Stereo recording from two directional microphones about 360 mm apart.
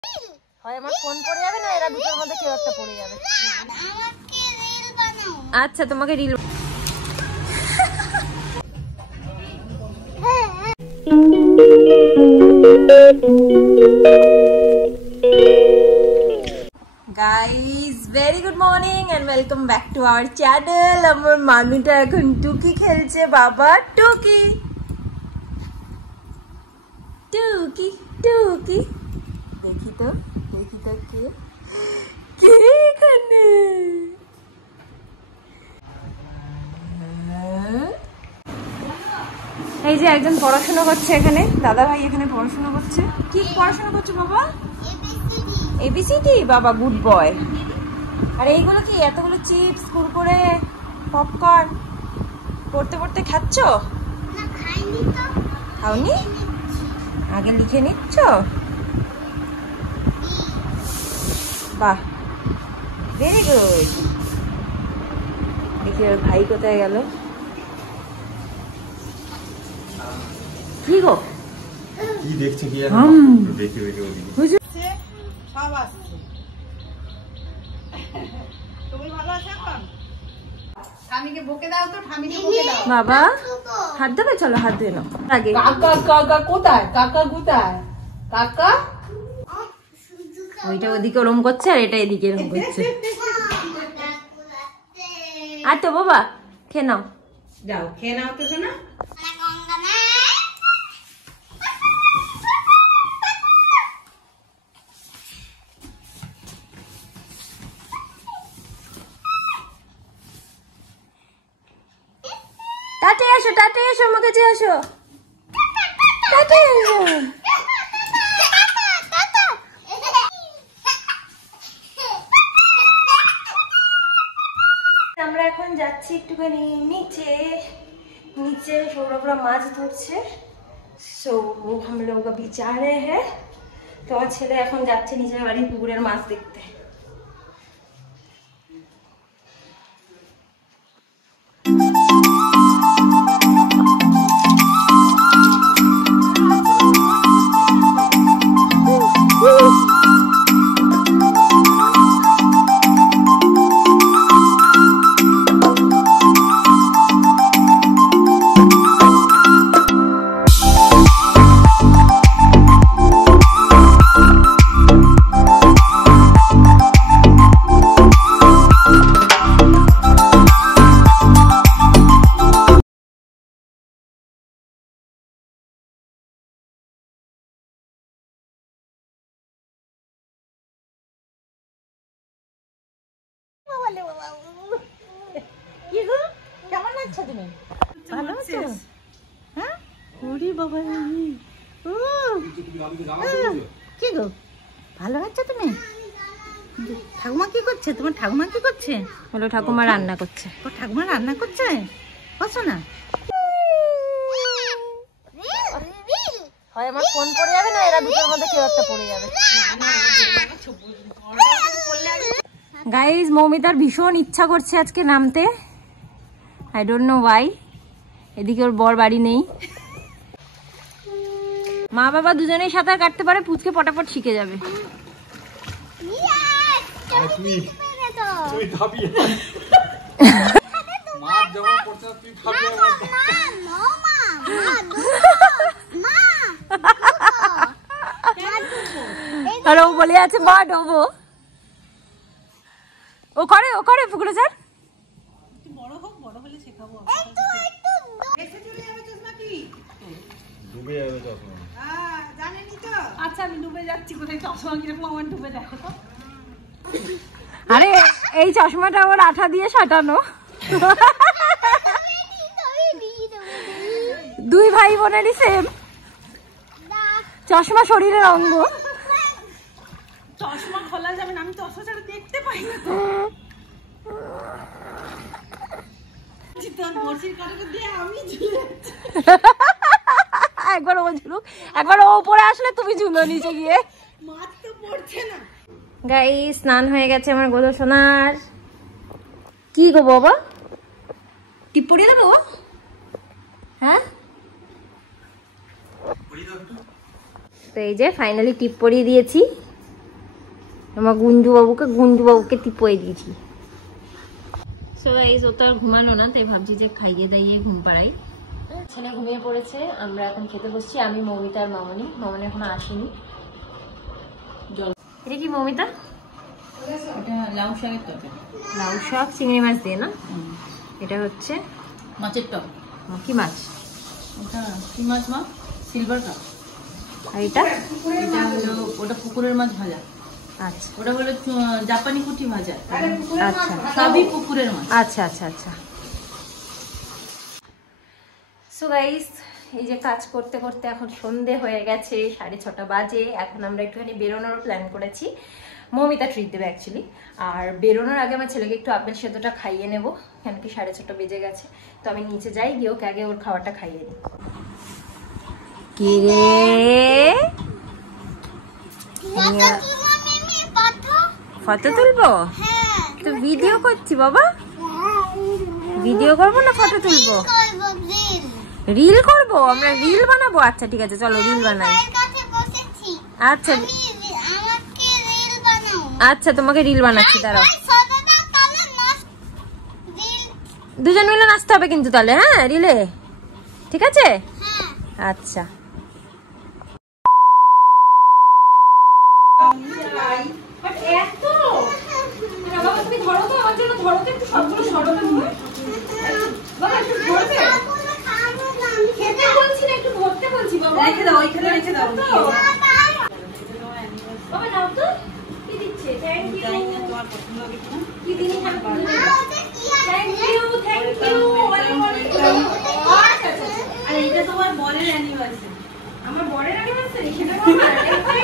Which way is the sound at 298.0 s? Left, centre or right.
Centre.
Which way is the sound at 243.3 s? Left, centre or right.
Centre.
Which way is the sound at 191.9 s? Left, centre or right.
Centre.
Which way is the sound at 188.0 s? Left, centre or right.
Centre.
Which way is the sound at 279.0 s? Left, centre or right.
Centre.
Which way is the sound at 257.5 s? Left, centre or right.
Centre.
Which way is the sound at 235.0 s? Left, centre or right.
Centre.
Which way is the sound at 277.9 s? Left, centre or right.
Centre.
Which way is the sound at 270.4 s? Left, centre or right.
Centre.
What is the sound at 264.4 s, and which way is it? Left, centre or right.
Speech, centre.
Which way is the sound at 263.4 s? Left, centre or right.
Centre.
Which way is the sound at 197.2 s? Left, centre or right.
Centre.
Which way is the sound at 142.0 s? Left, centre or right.
Centre.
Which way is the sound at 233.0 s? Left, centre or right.
Left.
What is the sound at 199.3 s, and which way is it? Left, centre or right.
Speech, centre.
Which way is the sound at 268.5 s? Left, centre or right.
Centre.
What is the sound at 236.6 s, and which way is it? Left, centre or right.
Snicker, centre.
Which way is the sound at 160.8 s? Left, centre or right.
Centre.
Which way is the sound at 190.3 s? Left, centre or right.
Centre.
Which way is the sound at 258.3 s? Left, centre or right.
Centre.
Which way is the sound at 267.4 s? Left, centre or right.
Centre.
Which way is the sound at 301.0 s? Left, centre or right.
Centre.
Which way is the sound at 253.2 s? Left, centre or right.
Centre.